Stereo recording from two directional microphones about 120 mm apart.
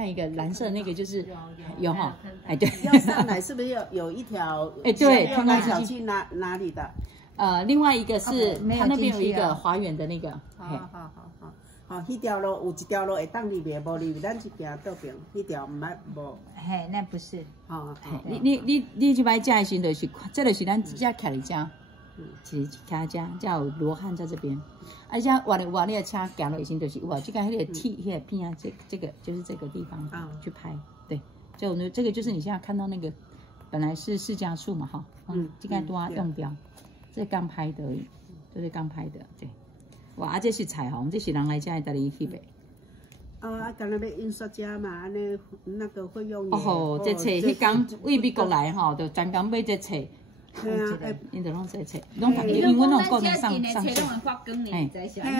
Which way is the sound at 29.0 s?
50° right (ahead or behind).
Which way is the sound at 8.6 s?
30° right (ahead or behind).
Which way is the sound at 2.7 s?
30° left (ahead or behind).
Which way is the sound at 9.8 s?
45° right (ahead or behind).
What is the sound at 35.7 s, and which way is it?
A woman's voice, 55° right (ahead or behind).